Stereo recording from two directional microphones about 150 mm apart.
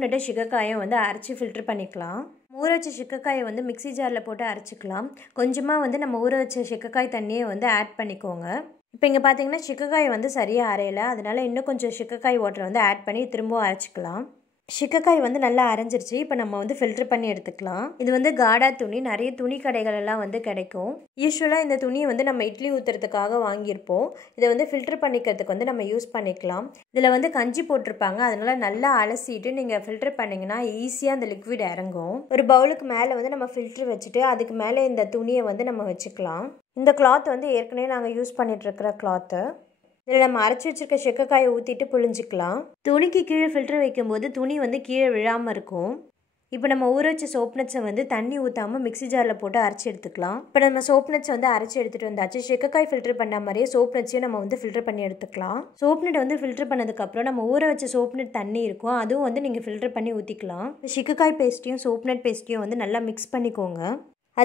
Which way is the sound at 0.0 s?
10° left (ahead or behind).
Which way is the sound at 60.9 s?
30° left (ahead or behind).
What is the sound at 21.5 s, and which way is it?
A woman's voice, 25° left (ahead or behind).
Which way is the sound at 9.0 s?
35° left (ahead or behind).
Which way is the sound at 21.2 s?
25° left (ahead or behind).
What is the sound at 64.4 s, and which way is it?
Speech, 45° left (ahead or behind).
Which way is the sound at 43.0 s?
20° left (ahead or behind).